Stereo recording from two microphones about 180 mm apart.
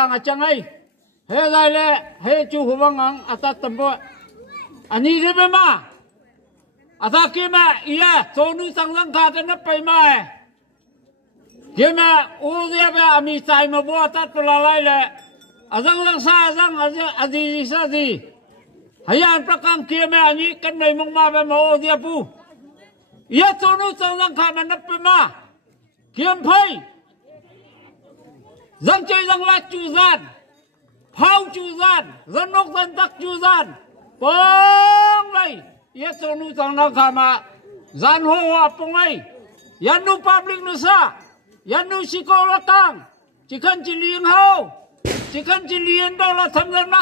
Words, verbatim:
ang acangay he dai le he chu huwang ang atat tambo ani de ma ataki ma iya sonu sanglang kata na pai mai kema u dia ba ami sai ma bo atat lalai le azang lang sa azang adi sa di hayan prakang kema ani kan nei mong ma ba mo dia pu iya sonu sanglang kata na pai ma kiem phai dân chơi dân la chu gian, phao chu gian, dân nông dân tắc chu gian, bông này, yết số nu thằng nào cả mà, gian hồ hòa bông này, yan nu public nu sa, yan nu si cô la tang, chỉ cần chỉ liền hao, chỉ cần chỉ liền đâu là tham gia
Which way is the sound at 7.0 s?
30° left (ahead or behind).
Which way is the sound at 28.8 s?
30° left (ahead or behind).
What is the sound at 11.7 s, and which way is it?
A man's voice, 30° left (ahead or behind).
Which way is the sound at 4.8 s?
30° left (ahead or behind).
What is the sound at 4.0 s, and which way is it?
Children playing, 65° left (ahead or behind).